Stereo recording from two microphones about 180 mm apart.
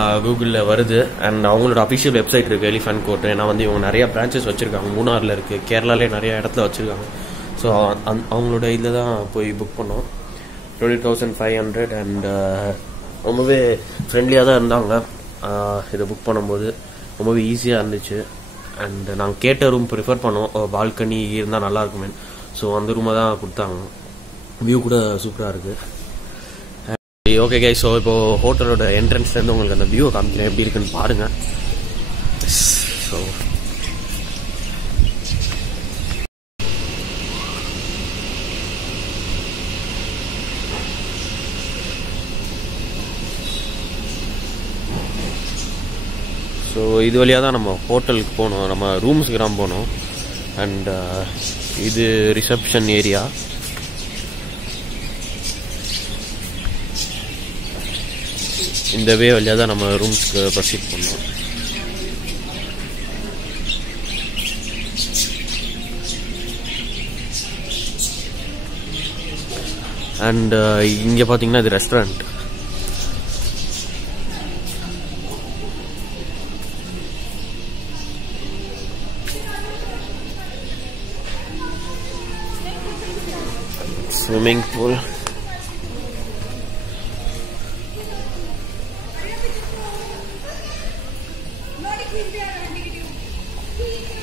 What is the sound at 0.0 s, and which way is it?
Speech, 5° right (ahead or behind).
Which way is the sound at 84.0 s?
15° right (ahead or behind).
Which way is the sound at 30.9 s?
10° left (ahead or behind).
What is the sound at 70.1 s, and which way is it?
Speech, 5° left (ahead or behind).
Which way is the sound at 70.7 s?
Centre (ahead or behind).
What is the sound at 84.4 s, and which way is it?
Speech, centre (ahead or behind).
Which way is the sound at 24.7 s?
30° left (ahead or behind).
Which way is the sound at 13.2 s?
20° left (ahead or behind).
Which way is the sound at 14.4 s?
5° left (ahead or behind).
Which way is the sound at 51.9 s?
5° right (ahead or behind).